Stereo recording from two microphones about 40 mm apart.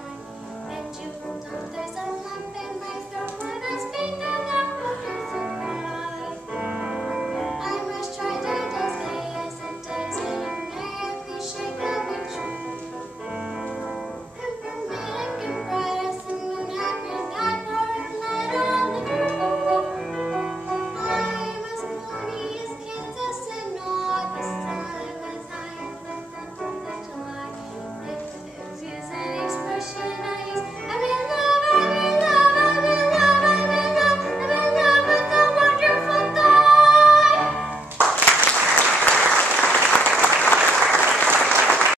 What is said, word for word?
And you know there's a lump in my throat when I speak and that doesn't cry. I must try to stay as a day, saying every shake every tree. Pimpermint and bright as the moon, happy night, pouring light on the groove. I'm as moody as Kansas in August time as I am the fourth of July. If there's an expression I use, I'm in love, I'm in love, I'm in love, I'm in love, I'm in love with a wonderful guy.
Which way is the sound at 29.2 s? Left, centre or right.
Centre.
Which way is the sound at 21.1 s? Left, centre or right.
Centre.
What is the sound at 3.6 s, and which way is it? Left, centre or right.
Music, centre.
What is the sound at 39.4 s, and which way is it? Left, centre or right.
Applause, left.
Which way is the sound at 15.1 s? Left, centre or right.
Centre.